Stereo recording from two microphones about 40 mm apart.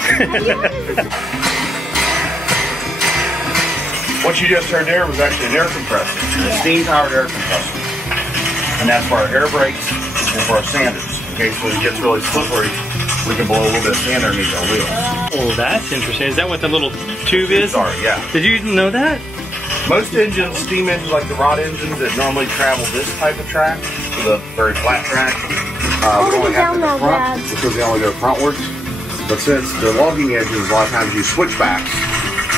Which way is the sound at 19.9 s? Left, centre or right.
Left.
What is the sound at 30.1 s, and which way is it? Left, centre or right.
Speech, centre.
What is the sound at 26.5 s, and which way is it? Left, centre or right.
Speech, right.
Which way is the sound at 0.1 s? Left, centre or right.
Left.